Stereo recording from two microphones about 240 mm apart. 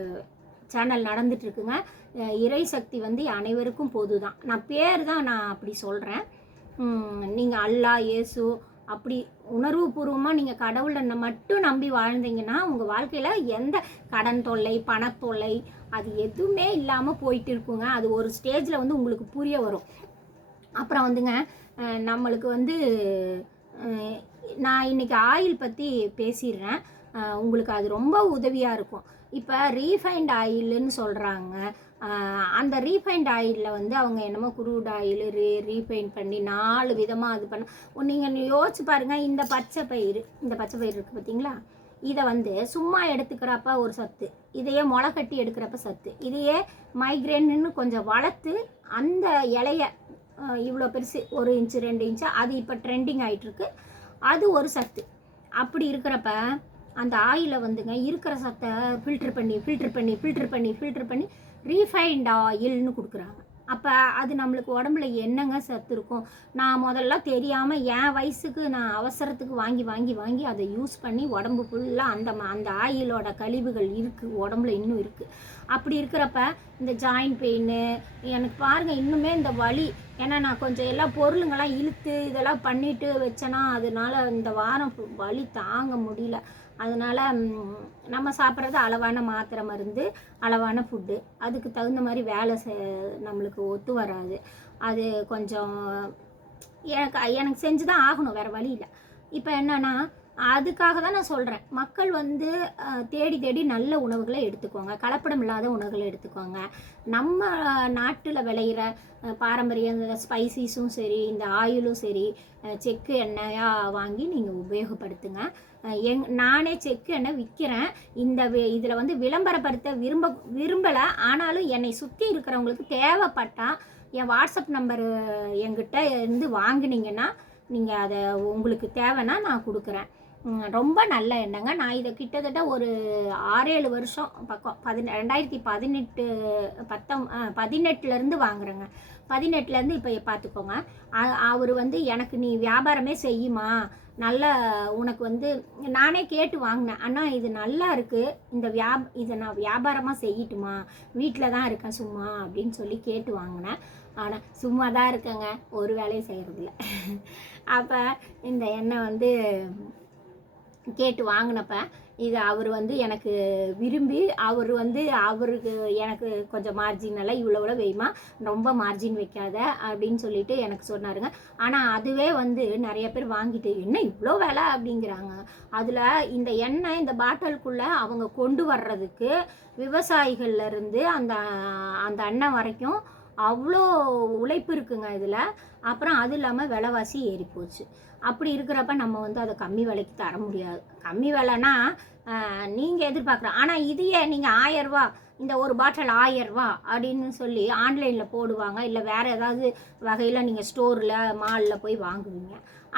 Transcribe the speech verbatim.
Channel நடந்துகிட்ருக்குங்க. இறை சக்தி வந்து அனைவருக்கும் பொது தான். நான் பேர் தான் நான் அப்படி சொல்கிறேன். நீங்கள் அல்லா இயேசு அப்படி உணர்வுபூர்வமாக நீங்கள் கடவுளை மட்டும் நம்பி வாழ்ந்தீங்கன்னா உங்கள் வாழ்க்கையில் எந்த கடன் தொல்லை பணத்தொல்லை அது எதுவுமே இல்லாமல் போயிட்டு இருக்குங்க. அது ஒரு ஸ்டேஜில் வந்து உங்களுக்கு புரிய வரும். அப்புறம் வந்துங்க நம்மளுக்கு வந்து நான் இன்றைக்கி ஆயில் பற்றி பேசிடுறேன். உங்களுக்கு அது ரொம்ப உதவியாக இருக்கும். இப்போ ரீஃபைண்ட் ஆயில்னு சொல்கிறாங்க. அந்த ரீஃபைண்ட் ஆயிலில் வந்து அவங்க என்னமோ குரூட் ஆயில் ரீ ரீஃபைண்ட் பண்ணி நாலு விதமாக இது பண்ண. நீங்கள் யோசிச்சு பாருங்கள், இந்த பச்சை பயிறு இந்த பச்சை பயிர் இருக்குது பார்த்தீங்களா, இதை வந்து சும்மா எடுத்துக்கிறப்ப ஒரு சத்து, இதையே முளை கட்டி எடுக்கிறப்ப சத்து, இதையே மைக்ரேன்னு கொஞ்சம் வளர்த்து அந்த இலைய இவ்வளோ பெருசு ஒரு இன்ச்சு ரெண்டு இன்ச்சு அது இப்போ ட்ரெண்டிங் ஆகிட்டுருக்கு, அது ஒரு சத்து. அப்படி இருக்கிறப்ப அந்த ஆயிலை வந்துங்க இருக்கிற சத்தை ஃபில்ட்ரு பண்ணி ஃபில்ட்ரு பண்ணி ஃபில்ட்ரு பண்ணி ஃபில்ட்ரு பண்ணி ரீஃபைண்ட் ஆயில்னு கொடுக்குறாங்க. அப்போ அது நம்மளுக்கு உடம்புல என்னங்க சத்து இருக்கும்? நான் முதல்ல தெரியாமல் என் வயசுக்கு நான் அவசரத்துக்கு வாங்கி வாங்கி வாங்கி அதை யூஸ் பண்ணி உடம்பு ஃபுல்லாக அந்த அந்த ஆயிலோட கழிவுகள் இருக்குது, உடம்புல இன்னும் இருக்குது. அப்படி இருக்கிறப்ப இந்த ஜாயிண்ட் பெயின் எனக்கு பாருங்கள் இன்னுமே இந்த வலி, ஏன்னா நான் கொஞ்சம் எல்லாம் பொருளுங்கள்லாம் இழுத்து இதெல்லாம் பண்ணிவிட்டு வச்சேன்னா அதனால இந்த வாரம் வலி தாங்க முடியல. அதனால் நம்ம சாப்பிட்றது அளவான மாத்திரை மருந்து, அளவான ஃபுட்டு, அதுக்கு தகுந்த மாதிரி வேலை செ நம்மளுக்கு ஒத்து வராது. அது கொஞ்சம் எனக்கு எனக்கு செஞ்சு தான் ஆகணும், வேறு வழி இல்லை. இப்போ என்னென்னா அதுக்காக தான் நான் சொல்கிறேன், மக்கள் வந்து தேடி தேடி நல்ல உணவுகளை எடுத்துக்கோங்க, கலப்படம் இல்லாத உணவுகளை எடுத்துக்கோங்க. நம்ம நாட்டில் விளையிற பாரம்பரிய இந்த ஸ்பைசிஸும் சரி இந்த ஆயிலும் சரி செக்கு எண்ணெயாக வாங்கி நீங்கள் உபயோகப்படுத்துங்க. எங் நானே செக்கு எண்ணெய் விற்கிறேன். இந்த இதில் வந்து விளம்பரப்படுத்த விரும்ப விரும்பலை ஆனாலும் என்னை சுற்றி இருக்கிறவங்களுக்கு தேவைப்பட்டால் என் வாட்ஸ்அப் நம்பரு என்கிட்ட இருந்து வாங்கினீங்கன்னா நீங்கள் அதை உங்களுக்கு தேவைன்னா நான் கொடுக்குறேன். ரொம்ப நல்ல எண்ணெய்ங்க. நான் இதை கிட்டத்தட்ட ஒரு ஆறேழு வருஷம் பக்கம் பதின ரெண்டாயிரத்தி பதினெட்டு பத்தம் பதினெட்டுலேருந்து வாங்குறேங்க. பதினெட்டுலேருந்து இப்போ பார்த்துக்கோங்க. அவர் வந்து எனக்கு நீ வியாபாரமே செய்யுமா, நல்ல உனக்கு வந்து நானே கேட்டு வாங்கினேன், அண்ணா இது நல்லா இருக்குது, இந்த வியா இதை நான் வியாபாரமாக செய்யட்டுமா, வீட்டில் தான் இருக்கேன் சும்மா அப்படின்னு சொல்லி கேட்டு வாங்கினேன். ஆனால் சும்மா தான் இருக்கேங்க, ஒரு வேலையும் செய்கிறதில்ல. அப்போ இந்த எண்ணெய் வந்து கேட்டு வாங்கினப்ப இது அவர் வந்து எனக்கு விரும்பி அவர் வந்து அவருக்கு எனக்கு கொஞ்சம் மார்ஜினெல்லாம் இவ்வளோ இவ்வளோ வைமா, ரொம்ப மார்ஜின் வைக்காத அப்படின்னு சொல்லிட்டு எனக்கு சொன்னாருங்க. ஆனால் அதுவே வந்து நிறைய பேர் வாங்கிட்டு என்ன இவ்வளோ விலை அப்படிங்கிறாங்க. அதில் இந்த எண்ணெய் இந்த பாட்டிலுக்குள்ளே அவங்க கொண்டு வர்றதுக்கு விவசாயிகள்லேருந்து அந்த அந்த எண்ணெய் வரைக்கும் அவ்வளோ உழைப்பு இருக்குங்க இதில். அப்புறம் அது இல்லாமல் விலைவாசி ஏறி போச்சு. அப்படி இருக்கிறப்ப நம்ம வந்து அதை கம்மி விலைக்கு தர முடியாது. கம்மி விலைன்னா நீங்கள் எதிர்பார்க்குறோம். ஆனால் இதையே நீங்கள் ஆயரூவா இந்த ஒரு பாட்டில் ஆயரூவா அப்படின்னு சொல்லி ஆன்லைனில் போடுவாங்க, இல்லை வேறு ஏதாவது வகையில் நீங்கள் ஸ்டோரில் மாலில் போய் வாங்குவீங்க.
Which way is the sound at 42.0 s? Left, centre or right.
Centre.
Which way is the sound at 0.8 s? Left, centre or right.
Centre.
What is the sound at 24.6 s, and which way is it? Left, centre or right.
A woman's voice, centre.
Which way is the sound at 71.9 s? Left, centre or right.
Centre.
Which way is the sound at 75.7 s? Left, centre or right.
Centre.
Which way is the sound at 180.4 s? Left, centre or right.
Centre.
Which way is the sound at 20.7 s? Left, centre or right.
Centre.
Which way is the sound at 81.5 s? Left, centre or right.
Centre.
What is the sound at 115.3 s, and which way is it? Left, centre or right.
A woman's voice, centre.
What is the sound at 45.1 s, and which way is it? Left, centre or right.
A woman's voice, centre.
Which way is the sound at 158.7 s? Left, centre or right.
Centre.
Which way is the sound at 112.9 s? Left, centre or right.
Centre.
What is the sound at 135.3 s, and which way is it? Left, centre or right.
A woman's voice, centre.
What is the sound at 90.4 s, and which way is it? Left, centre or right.
A woman's voice, centre.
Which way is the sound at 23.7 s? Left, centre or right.
Centre.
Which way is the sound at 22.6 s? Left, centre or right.
Centre.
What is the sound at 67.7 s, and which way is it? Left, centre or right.
A woman's voice, centre.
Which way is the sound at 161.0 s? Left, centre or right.
Centre.